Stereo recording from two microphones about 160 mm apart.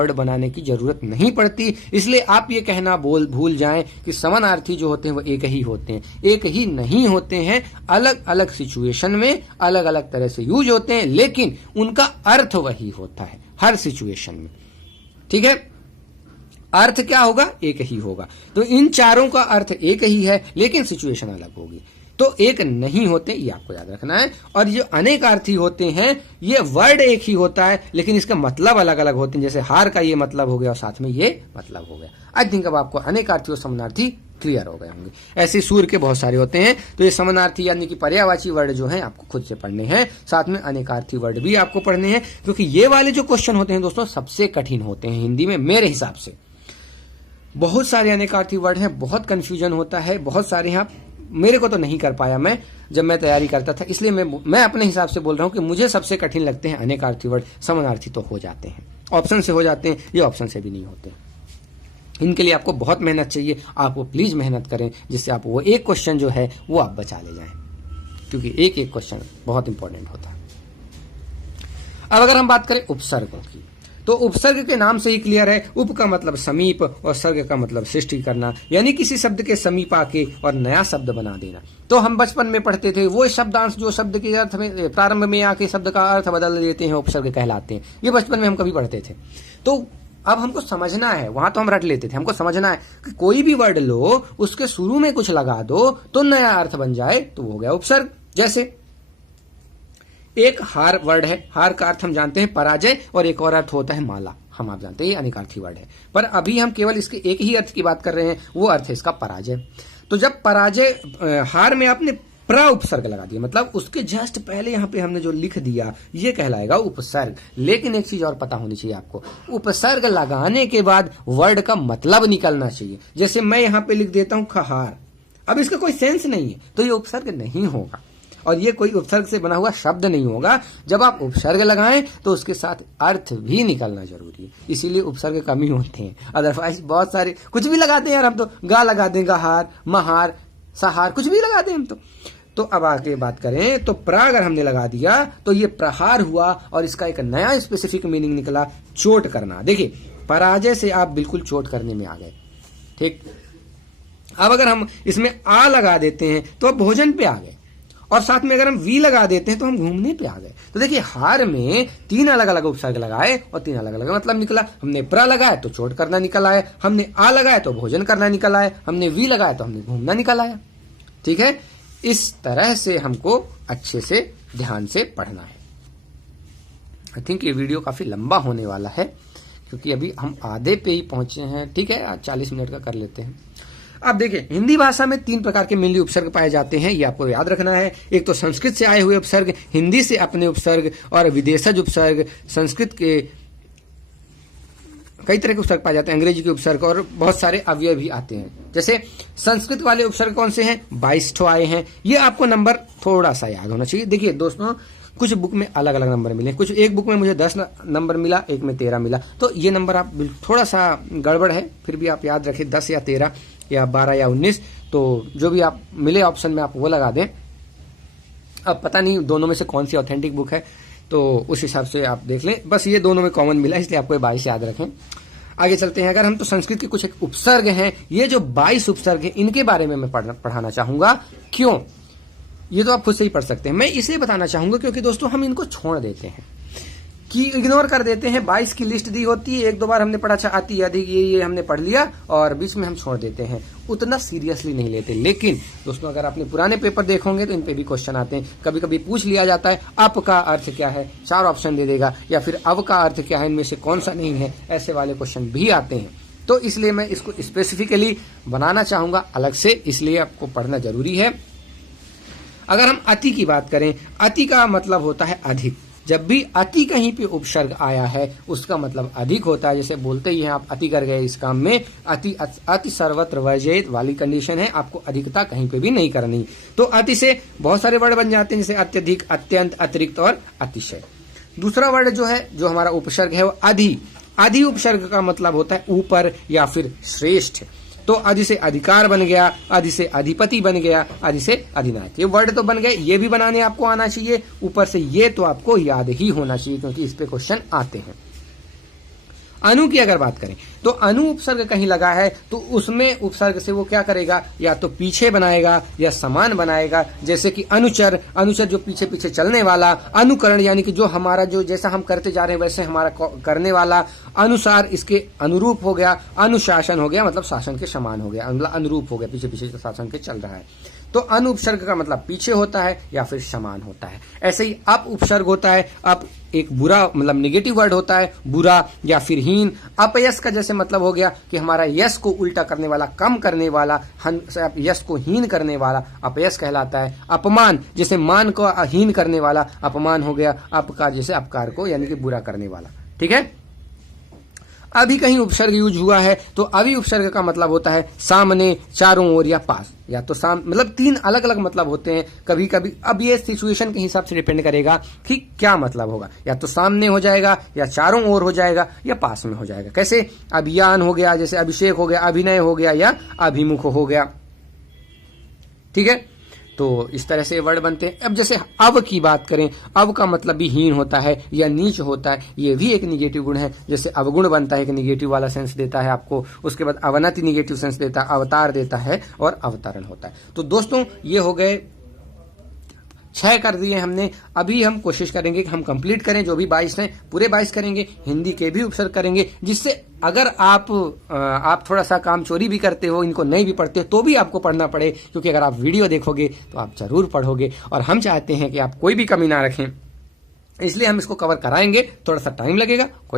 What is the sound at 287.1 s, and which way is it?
Speech, 20° left (ahead or behind).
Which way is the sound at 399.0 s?
10° left (ahead or behind).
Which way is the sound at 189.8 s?
55° left (ahead or behind).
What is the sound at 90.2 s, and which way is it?
A man's voice, 35° left (ahead or behind).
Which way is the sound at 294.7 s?
40° left (ahead or behind).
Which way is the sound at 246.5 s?
25° left (ahead or behind).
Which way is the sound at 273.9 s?
30° left (ahead or behind).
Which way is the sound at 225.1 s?
50° left (ahead or behind).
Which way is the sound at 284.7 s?
45° left (ahead or behind).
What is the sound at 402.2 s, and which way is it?
Speech, 40° left (ahead or behind).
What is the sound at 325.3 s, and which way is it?
Speech, 45° left (ahead or behind).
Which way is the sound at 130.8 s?
25° left (ahead or behind).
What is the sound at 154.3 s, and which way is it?
A man's voice, 40° left (ahead or behind).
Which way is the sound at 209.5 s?
40° left (ahead or behind).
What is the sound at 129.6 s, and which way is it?
Speech, 25° left (ahead or behind).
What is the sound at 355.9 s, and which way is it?
Speech, 20° left (ahead or behind).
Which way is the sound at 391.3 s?
10° left (ahead or behind).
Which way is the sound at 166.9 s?
45° left (ahead or behind).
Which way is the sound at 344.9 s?
20° left (ahead or behind).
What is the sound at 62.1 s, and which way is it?
A man's voice, 35° left (ahead or behind).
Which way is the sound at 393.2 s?
25° left (ahead or behind).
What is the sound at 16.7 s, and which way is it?
Speech, 35° left (ahead or behind).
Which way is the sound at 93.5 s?
45° left (ahead or behind).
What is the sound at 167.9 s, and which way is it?
A woman's voice, 20° left (ahead or behind).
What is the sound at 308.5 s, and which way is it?
Speech, 35° left (ahead or behind).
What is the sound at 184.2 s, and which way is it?
Speech, 5° left (ahead or behind).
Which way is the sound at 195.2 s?
50° left (ahead or behind).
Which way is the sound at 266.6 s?
30° left (ahead or behind).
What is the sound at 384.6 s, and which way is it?
Speech, 30° left (ahead or behind).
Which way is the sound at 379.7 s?
30° left (ahead or behind).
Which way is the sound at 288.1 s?
40° left (ahead or behind).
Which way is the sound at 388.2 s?
20° left (ahead or behind).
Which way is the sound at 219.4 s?
30° left (ahead or behind).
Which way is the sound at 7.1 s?
50° left (ahead or behind).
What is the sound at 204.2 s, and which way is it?
Speech, 30° left (ahead or behind).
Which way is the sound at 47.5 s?
45° left (ahead or behind).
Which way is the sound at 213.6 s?
50° left (ahead or behind).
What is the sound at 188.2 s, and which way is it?
Speech, 60° left (ahead or behind).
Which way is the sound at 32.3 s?
25° left (ahead or behind).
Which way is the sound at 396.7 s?
25° left (ahead or behind).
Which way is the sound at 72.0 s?
35° left (ahead or behind).